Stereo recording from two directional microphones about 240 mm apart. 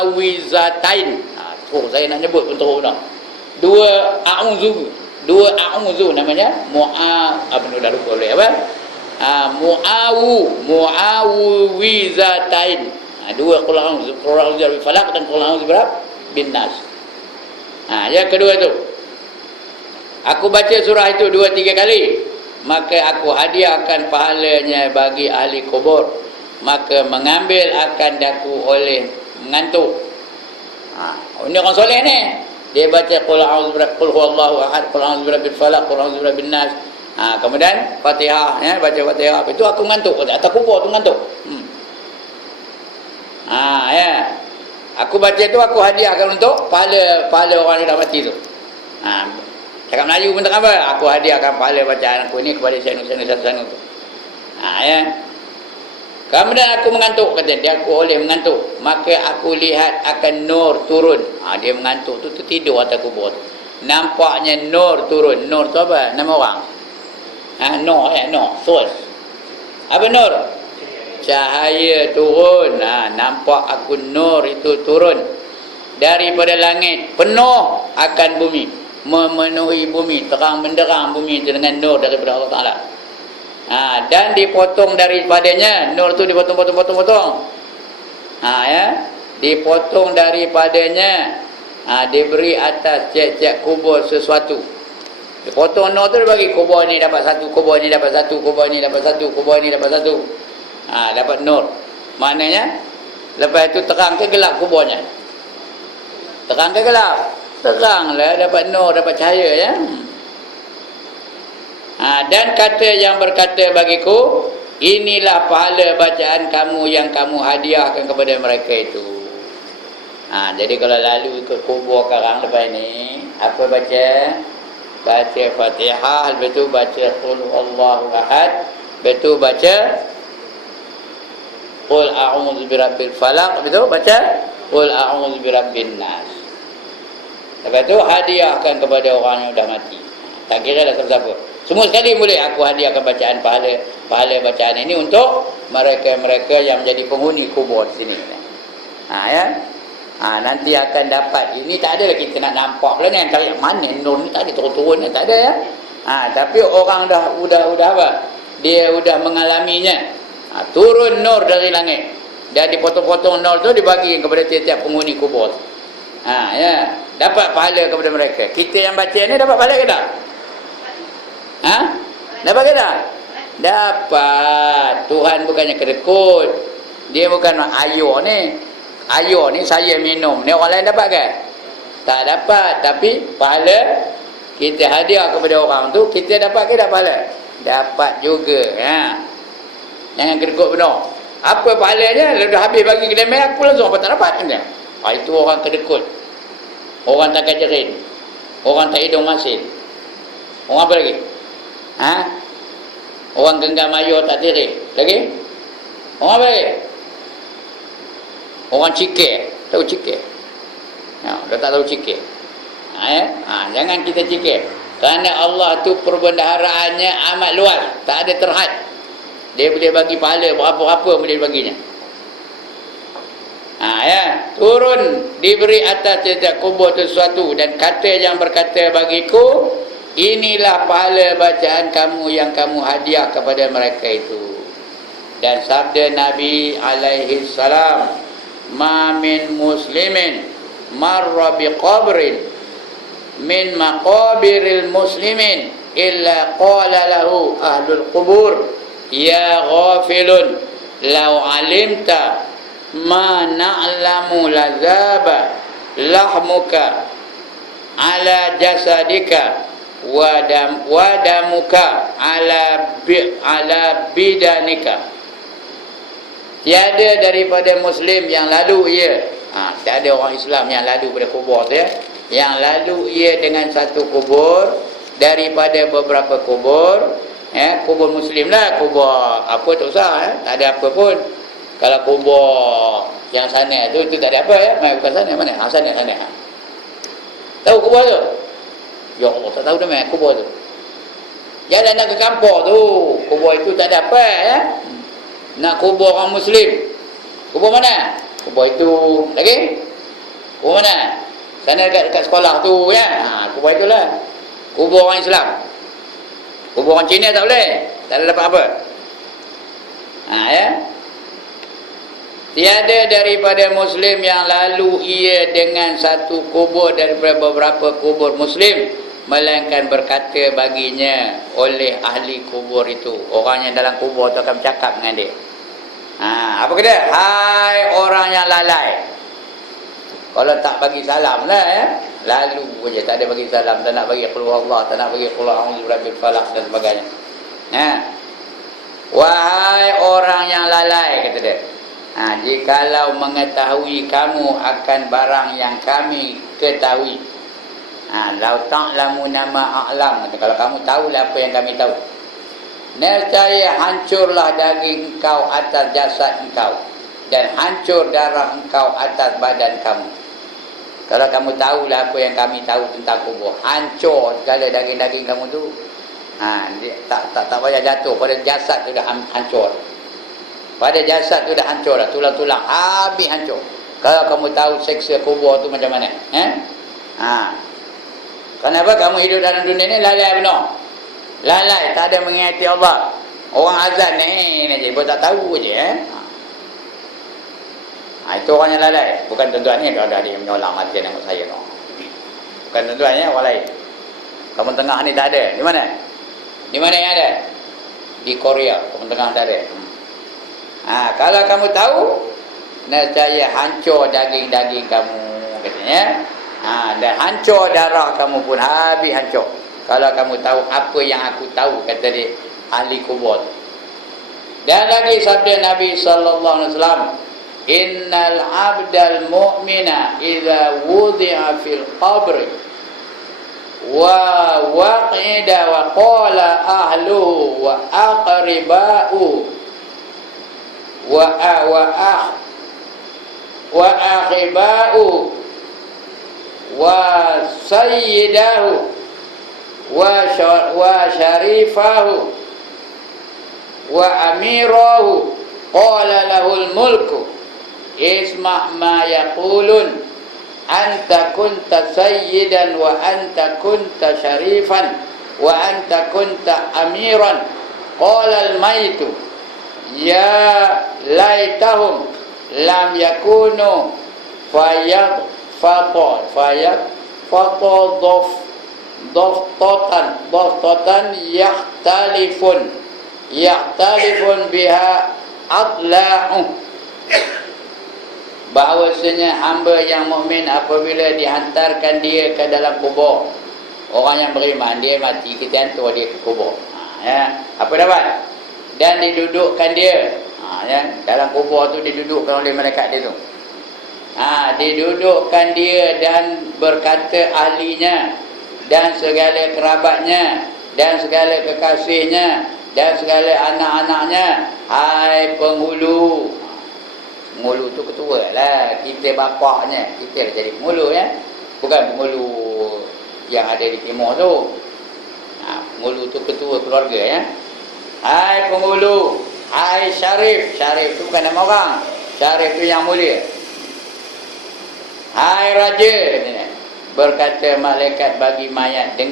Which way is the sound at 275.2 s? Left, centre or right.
Centre.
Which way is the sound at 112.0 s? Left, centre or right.
Left.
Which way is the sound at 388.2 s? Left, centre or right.
Centre.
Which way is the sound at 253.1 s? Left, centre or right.
Left.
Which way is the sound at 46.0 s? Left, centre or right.
Centre.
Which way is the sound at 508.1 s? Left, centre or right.
Centre.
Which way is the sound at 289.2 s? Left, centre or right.
Centre.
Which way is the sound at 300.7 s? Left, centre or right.
Left.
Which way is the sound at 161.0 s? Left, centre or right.
Centre.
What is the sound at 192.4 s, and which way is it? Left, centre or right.
A man's voice, centre.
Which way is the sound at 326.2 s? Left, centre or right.
Centre.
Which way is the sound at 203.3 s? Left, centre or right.
Left.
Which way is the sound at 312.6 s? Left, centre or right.
Left.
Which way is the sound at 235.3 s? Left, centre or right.
Centre.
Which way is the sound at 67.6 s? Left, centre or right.
Left.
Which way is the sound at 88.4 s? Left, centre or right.
Centre.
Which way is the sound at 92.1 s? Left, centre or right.
Centre.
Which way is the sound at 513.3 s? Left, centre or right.
Centre.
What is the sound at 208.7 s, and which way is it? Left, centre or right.
A man's voice, left.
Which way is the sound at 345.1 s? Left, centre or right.
Centre.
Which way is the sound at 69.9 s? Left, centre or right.
Left.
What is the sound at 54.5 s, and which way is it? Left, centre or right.
A man's voice, left.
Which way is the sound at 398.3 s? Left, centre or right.
Centre.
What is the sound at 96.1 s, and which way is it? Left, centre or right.
A man's voice, left.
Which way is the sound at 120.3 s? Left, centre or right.
Centre.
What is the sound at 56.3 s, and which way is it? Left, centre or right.
A man's voice, left.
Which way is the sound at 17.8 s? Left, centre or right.
Left.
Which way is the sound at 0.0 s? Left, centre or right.
Left.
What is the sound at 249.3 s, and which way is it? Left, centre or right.
A man's voice, left.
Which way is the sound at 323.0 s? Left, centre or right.
Centre.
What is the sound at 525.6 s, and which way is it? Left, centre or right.
A man's voice, centre.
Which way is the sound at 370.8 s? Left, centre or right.
Centre.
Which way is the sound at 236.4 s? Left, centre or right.
Centre.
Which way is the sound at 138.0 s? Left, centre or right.
Left.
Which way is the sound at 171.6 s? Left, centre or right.
Left.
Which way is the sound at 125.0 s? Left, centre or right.
Left.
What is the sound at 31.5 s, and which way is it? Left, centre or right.
A man's voice, left.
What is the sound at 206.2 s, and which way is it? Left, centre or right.
A man's voice, left.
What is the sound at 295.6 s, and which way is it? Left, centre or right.
A man's voice, left.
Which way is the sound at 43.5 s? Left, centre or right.
Left.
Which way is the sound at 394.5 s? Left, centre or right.
Centre.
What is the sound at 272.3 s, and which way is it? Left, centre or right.
Speech, centre.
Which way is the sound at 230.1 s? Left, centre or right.
Centre.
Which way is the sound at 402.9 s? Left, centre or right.
Centre.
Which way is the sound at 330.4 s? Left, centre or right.
Centre.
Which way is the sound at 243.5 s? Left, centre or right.
Centre.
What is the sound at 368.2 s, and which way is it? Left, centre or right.
A man's voice, centre.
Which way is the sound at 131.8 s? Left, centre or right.
Left.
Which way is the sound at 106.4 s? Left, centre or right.
Centre.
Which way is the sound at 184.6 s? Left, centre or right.
Left.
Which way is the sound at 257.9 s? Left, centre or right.
Left.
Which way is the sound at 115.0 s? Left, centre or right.
Left.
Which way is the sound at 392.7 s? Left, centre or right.
Centre.